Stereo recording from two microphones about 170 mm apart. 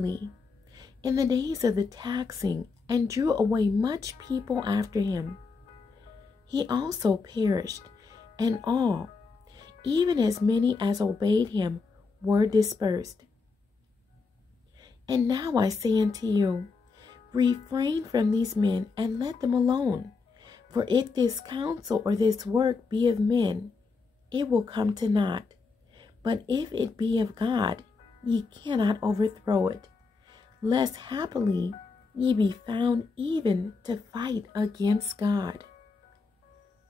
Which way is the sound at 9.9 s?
25° right (ahead or behind).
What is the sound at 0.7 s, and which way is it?
Speech, 20° right (ahead or behind).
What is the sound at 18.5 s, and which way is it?
Speech, 25° right (ahead or behind).